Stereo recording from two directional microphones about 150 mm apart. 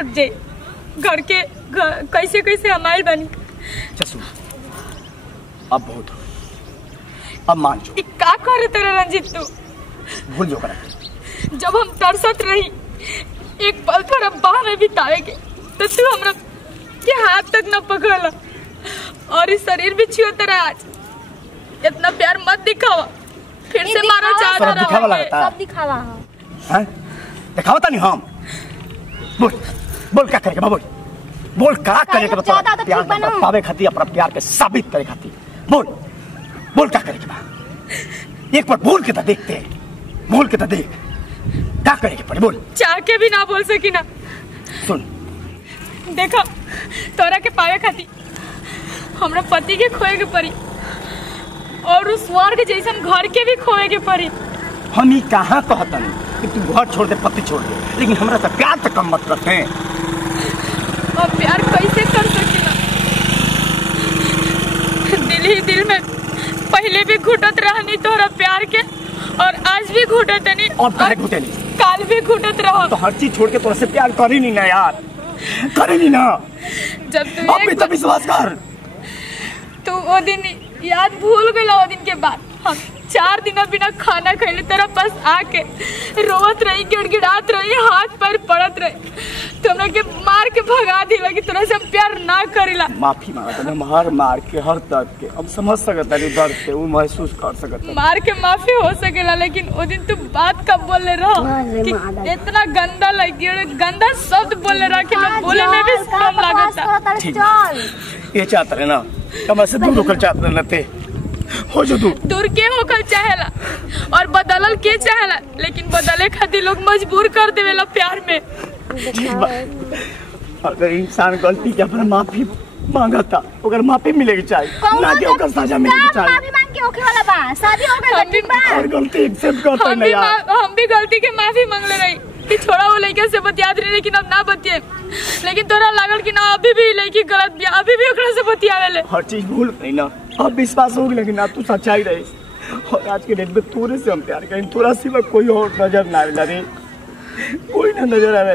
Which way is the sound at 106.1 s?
Centre (ahead or behind).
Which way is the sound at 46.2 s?
5° left (ahead or behind).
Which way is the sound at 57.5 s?
25° left (ahead or behind).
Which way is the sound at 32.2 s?
Centre (ahead or behind).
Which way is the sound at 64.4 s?
25° right (ahead or behind).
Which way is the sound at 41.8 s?
5° left (ahead or behind).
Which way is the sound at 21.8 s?
Centre (ahead or behind).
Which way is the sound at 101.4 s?
25° left (ahead or behind).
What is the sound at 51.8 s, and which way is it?
A woman's voice, centre (ahead or behind).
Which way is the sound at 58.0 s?
Centre (ahead or behind).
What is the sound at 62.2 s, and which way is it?
Vehicle, 45° right (ahead or behind).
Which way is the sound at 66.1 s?
25° right (ahead or behind).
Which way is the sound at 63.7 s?
45° right (ahead or behind).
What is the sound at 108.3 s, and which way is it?
A man's voice, 5° left (ahead or behind).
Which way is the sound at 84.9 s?
Centre (ahead or behind).